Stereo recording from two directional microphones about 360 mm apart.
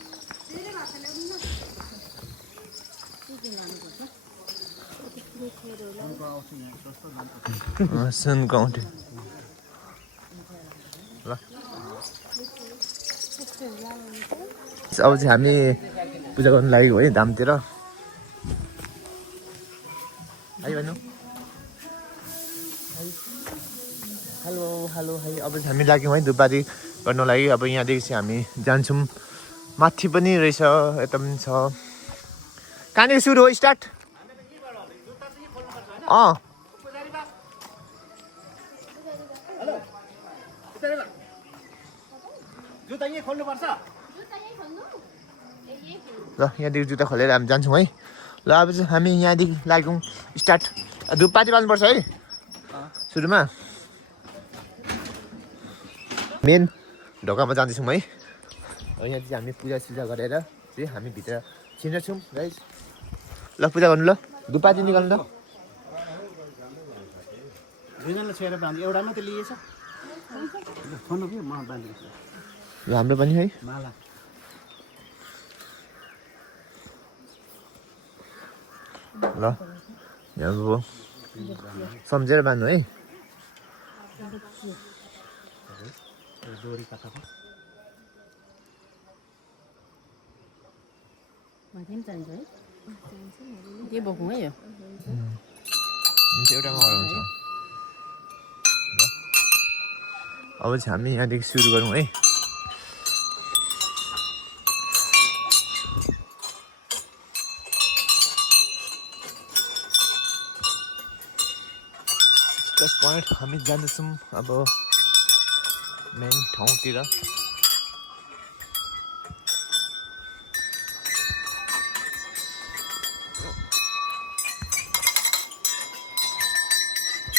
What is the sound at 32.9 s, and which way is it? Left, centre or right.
Speech, centre.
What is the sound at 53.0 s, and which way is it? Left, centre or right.
Speech, centre.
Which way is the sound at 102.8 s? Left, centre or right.
Centre.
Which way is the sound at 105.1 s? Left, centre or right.
Centre.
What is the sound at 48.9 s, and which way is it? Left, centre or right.
Speech, centre.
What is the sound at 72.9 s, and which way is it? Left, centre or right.
Speech, centre.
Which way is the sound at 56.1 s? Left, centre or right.
Centre.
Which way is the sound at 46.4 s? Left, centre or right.
Centre.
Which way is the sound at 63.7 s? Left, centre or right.
Centre.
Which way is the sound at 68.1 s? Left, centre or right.
Left.